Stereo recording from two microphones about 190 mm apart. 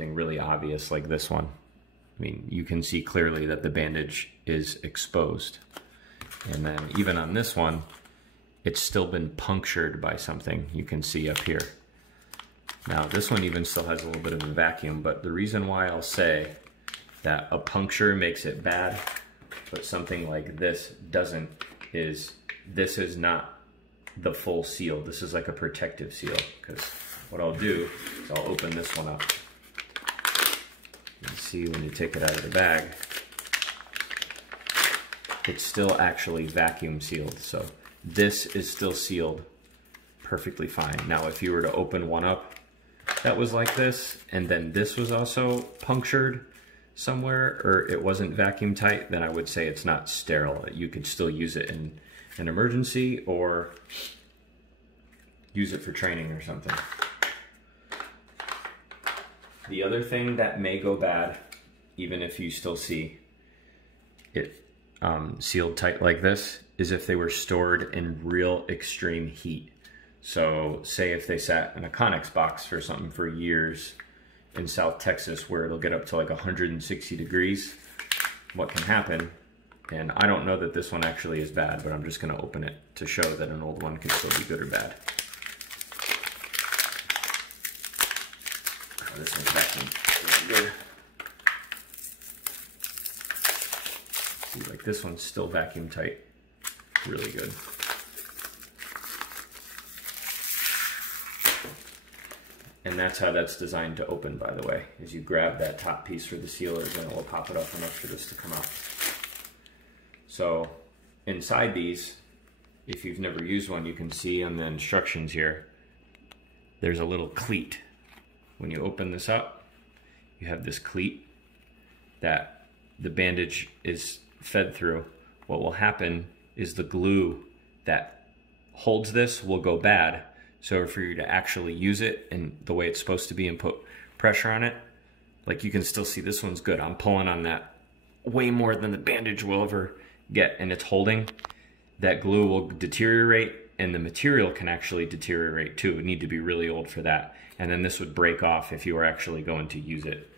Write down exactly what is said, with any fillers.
really obvious like this one. I mean, you can see clearly that the bandage is exposed. And then even on this one, it's still been punctured by something, you can see up here. Now this one even still has a little bit of a vacuum, but the reason why I'll say that a puncture makes it bad, but something like this doesn't, is this is not the full seal. This is like a protective seal, because what I'll do is I'll open this one up. You can see when you take it out of the bag, it's still actually vacuum sealed. So this is still sealed perfectly fine. Now, if you were to open one up that was like this, and then this was also punctured somewhere, or it wasn't vacuum tight, then I would say it's not sterile. You could still use it in an emergency or use it for training or something. The other thing that may go bad, even if you still see it um, sealed tight like this, is if they were stored in real extreme heat. So say if they sat in a Connex box or something for years in South Texas where it'll get up to like one hundred sixty degrees, what can happen, and I don't know that this one actually is bad, but I'm just gonna open it to show that an old one can still be good or bad. Oh, this one's vacuum good. See, like this one's still vacuum tight, really good. And that's how that's designed to open, by the way, is you grab that top piece for the sealers and it will pop it up enough for this to come out. So inside these, if you've never used one, you can see on the instructions here, there's a little cleat. When you open this up, you have this cleat that the bandage is fed through. What will happen is the glue that holds this will go bad. So for you to actually use it in the way it's supposed to be and put pressure on it, like you can still see this one's good. I'm pulling on that way more than the bandage will ever get, and it's holding. That glue will deteriorate and the material can actually deteriorate too. It would need to be really old for that. And then this would break off if you were actually going to use it.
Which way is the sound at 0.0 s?
40° right (ahead or behind).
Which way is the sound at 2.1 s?
55° right (ahead or behind).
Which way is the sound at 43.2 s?
50° right (ahead or behind).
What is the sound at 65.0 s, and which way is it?
Speech, 60° right (ahead or behind).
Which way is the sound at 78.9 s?
60° right (ahead or behind).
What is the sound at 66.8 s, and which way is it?
Speech, 55° right (ahead or behind).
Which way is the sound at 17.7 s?
50° right (ahead or behind).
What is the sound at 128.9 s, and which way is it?
Speech, 65° right (ahead or behind).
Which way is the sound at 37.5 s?
50° right (ahead or behind).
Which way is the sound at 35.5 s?
50° right (ahead or behind).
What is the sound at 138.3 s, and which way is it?
Speech, 80° right.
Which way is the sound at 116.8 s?
65° right (ahead or behind).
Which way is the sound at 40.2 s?
45° right (ahead or behind).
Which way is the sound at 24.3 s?
40° right (ahead or behind).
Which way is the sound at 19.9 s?
65° right (ahead or behind).